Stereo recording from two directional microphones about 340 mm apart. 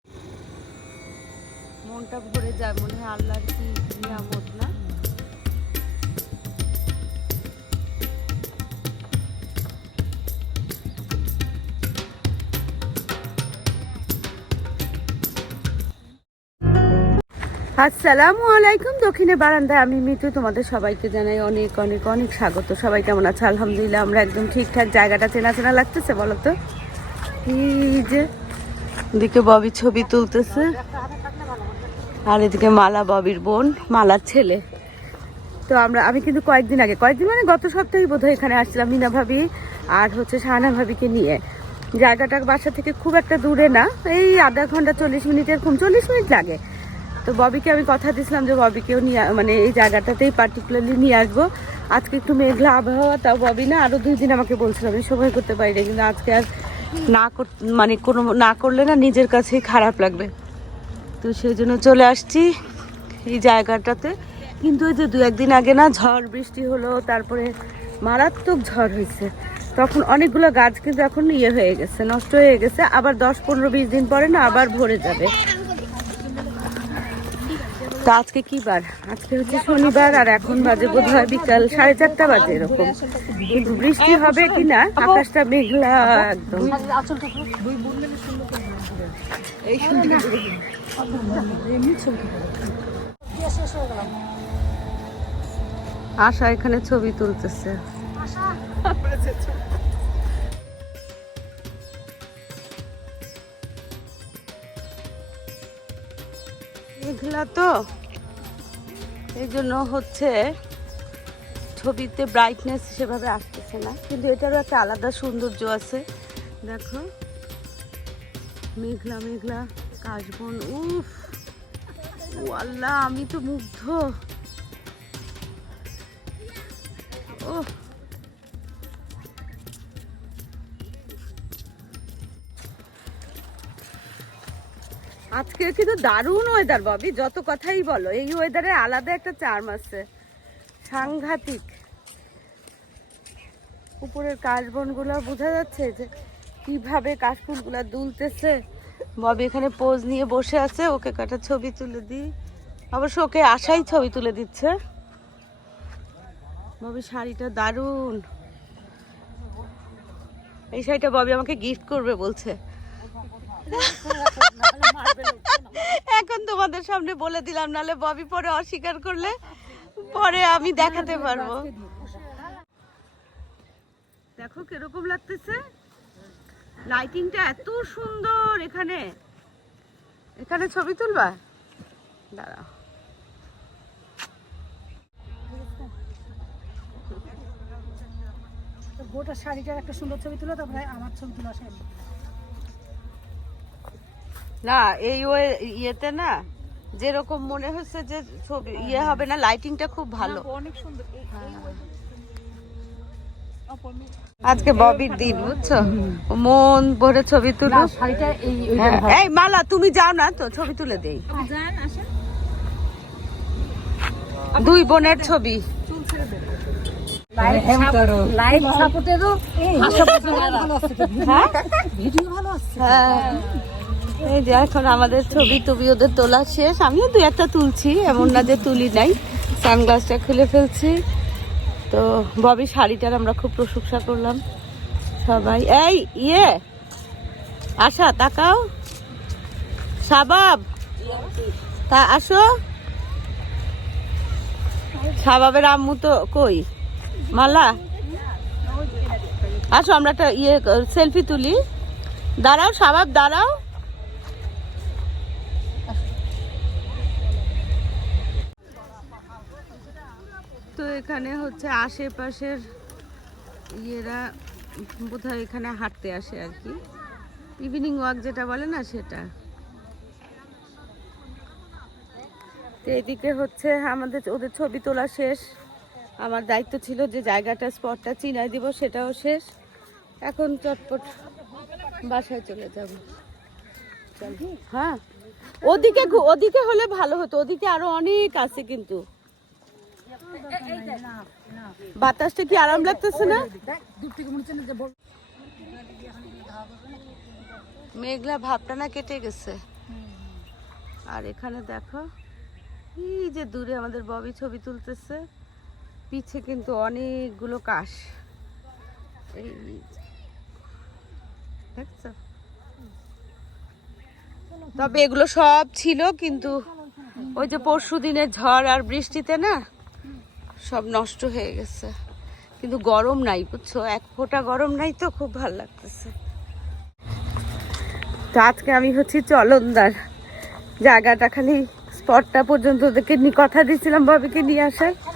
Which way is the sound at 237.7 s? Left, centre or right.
Centre.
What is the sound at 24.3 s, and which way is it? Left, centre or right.
Speech, right.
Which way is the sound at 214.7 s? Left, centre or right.
Centre.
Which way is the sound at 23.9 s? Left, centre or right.
Centre.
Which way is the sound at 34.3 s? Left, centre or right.
Right.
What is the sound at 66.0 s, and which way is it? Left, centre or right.
Speech, right.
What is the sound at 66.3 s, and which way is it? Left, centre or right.
Speech, centre.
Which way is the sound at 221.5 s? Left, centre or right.
Centre.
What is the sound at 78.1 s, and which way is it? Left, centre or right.
Speech, centre.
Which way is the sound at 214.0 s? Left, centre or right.
Centre.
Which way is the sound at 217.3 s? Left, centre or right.
Centre.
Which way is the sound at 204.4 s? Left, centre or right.
Centre.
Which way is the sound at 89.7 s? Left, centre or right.
Right.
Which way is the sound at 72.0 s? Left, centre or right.
Centre.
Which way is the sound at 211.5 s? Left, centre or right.
Right.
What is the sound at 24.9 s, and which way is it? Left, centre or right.
Speech, centre.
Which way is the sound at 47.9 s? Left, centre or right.
Centre.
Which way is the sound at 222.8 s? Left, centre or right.
Centre.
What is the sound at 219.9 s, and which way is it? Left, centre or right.
Speech, centre.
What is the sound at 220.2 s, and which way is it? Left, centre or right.
Speech, centre.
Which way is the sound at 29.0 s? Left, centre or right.
Centre.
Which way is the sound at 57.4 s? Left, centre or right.
Centre.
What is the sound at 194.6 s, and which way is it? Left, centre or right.
Speech, centre.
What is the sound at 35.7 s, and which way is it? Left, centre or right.
Speech, centre.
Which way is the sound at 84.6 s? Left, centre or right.
Centre.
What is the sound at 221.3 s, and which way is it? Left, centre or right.
Speech, centre.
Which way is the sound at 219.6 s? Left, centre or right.
Left.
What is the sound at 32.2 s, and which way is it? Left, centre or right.
Speech, centre.